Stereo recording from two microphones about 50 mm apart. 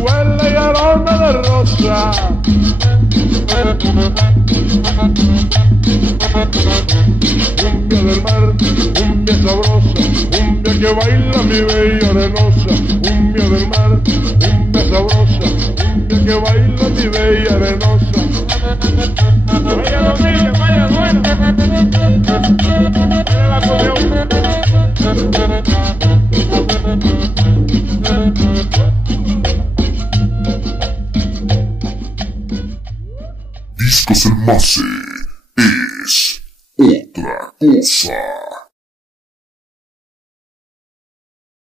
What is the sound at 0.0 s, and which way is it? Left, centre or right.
Music, right.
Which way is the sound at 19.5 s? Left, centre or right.
Right.